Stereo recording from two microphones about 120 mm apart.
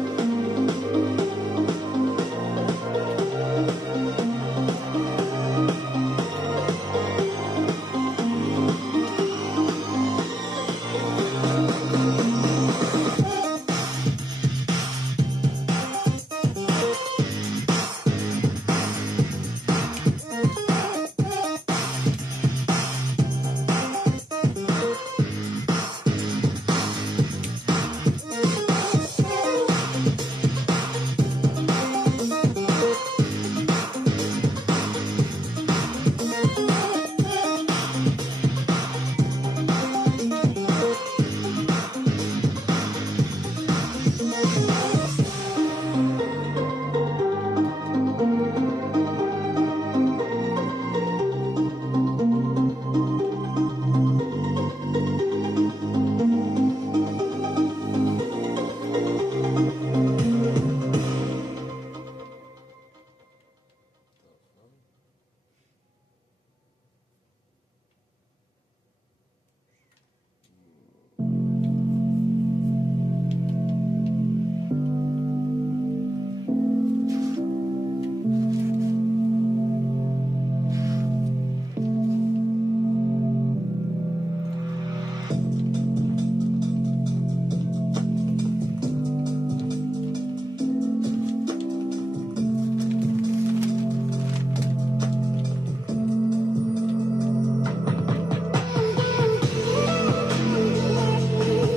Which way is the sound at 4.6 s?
35° right (ahead or behind).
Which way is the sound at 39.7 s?
35° right (ahead or behind).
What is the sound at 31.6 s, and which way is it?
Music, 35° right (ahead or behind).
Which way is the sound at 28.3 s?
35° right (ahead or behind).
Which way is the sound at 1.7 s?
35° right (ahead or behind).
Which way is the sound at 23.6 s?
35° right (ahead or behind).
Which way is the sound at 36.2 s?
35° right (ahead or behind).